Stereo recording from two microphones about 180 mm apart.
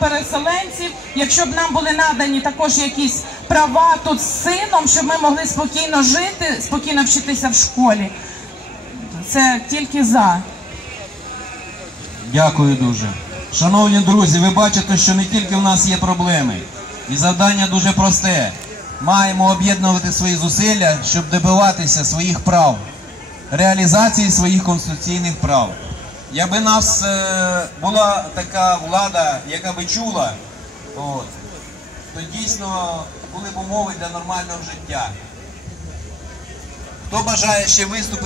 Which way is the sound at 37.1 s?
5° left (ahead or behind).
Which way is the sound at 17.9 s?
10° right (ahead or behind).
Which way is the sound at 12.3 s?
15° right (ahead or behind).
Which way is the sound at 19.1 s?
25° right (ahead or behind).